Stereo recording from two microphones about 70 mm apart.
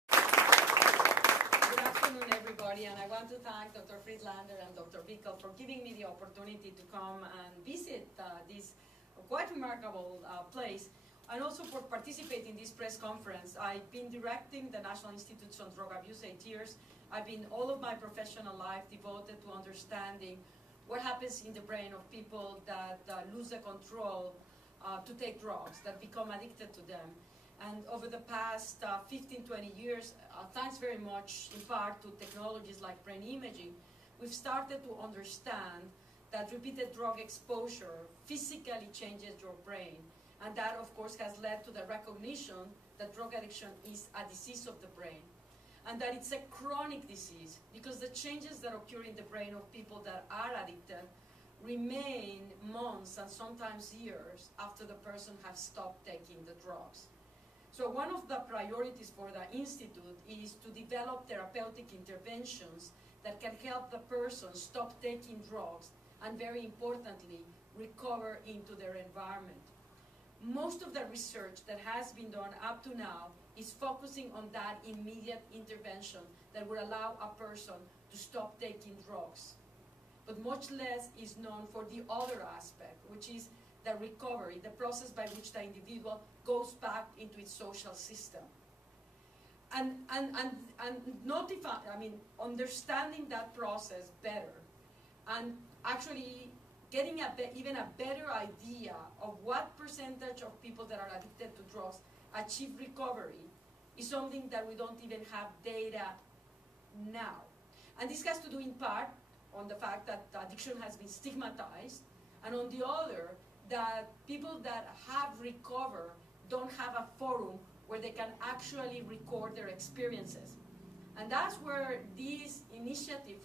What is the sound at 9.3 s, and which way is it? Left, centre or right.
A woman's voice, centre.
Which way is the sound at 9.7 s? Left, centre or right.
Centre.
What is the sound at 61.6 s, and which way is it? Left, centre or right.
A woman's voice, centre.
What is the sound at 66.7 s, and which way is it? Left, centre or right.
A woman's voice, right.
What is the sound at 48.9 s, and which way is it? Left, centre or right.
A woman's voice, centre.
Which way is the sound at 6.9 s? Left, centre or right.
Centre.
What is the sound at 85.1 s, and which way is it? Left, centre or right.
A woman's voice, centre.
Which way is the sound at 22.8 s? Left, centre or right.
Centre.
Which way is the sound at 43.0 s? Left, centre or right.
Centre.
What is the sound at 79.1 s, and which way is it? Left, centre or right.
A woman's voice, right.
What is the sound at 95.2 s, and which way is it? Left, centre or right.
A woman's voice, centre.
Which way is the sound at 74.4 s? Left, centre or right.
Centre.